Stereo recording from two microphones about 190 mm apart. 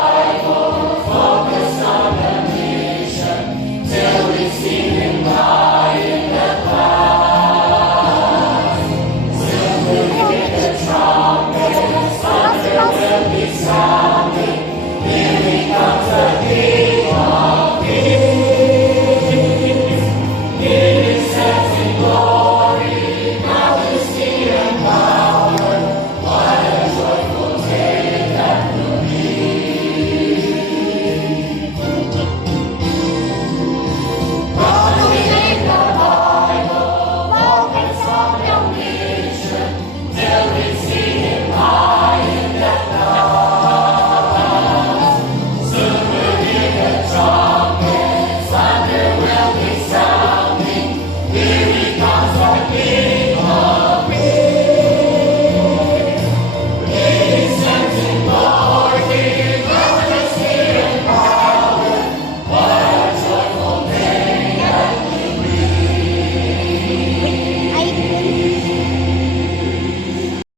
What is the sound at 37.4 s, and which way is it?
Music, 35° left (ahead or behind).